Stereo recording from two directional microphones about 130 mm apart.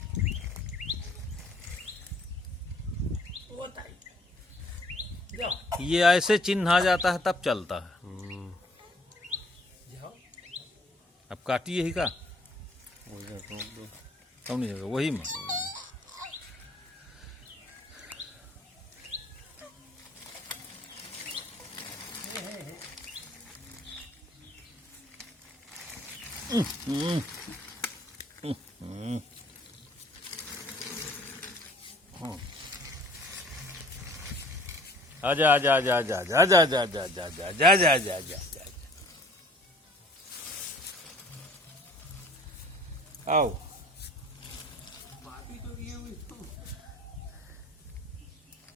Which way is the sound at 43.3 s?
75° right (ahead or behind).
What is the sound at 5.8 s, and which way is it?
A man's voice, 5° right (ahead or behind).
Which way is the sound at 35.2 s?
15° right (ahead or behind).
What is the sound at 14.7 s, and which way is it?
Speech, 10° left (ahead or behind).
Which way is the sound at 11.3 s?
5° right (ahead or behind).